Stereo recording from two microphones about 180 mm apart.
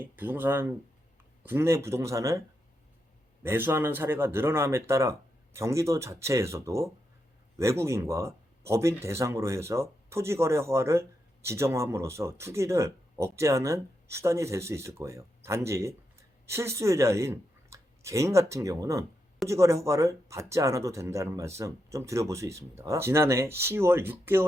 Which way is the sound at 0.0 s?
10° right (ahead or behind).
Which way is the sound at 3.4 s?
10° right (ahead or behind).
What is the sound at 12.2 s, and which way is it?
Speech, 15° right (ahead or behind).